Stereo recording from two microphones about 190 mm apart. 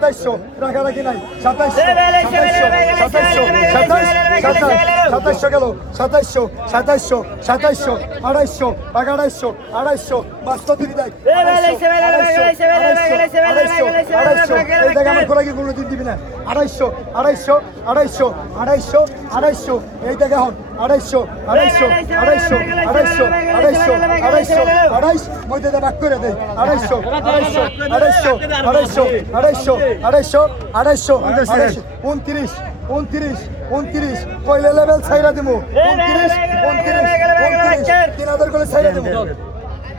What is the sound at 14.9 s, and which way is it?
A man's voice, 15° right (ahead or behind).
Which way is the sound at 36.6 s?
45° right (ahead or behind).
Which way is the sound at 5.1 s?
10° right (ahead or behind).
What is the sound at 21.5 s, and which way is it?
A man's voice, 50° right (ahead or behind).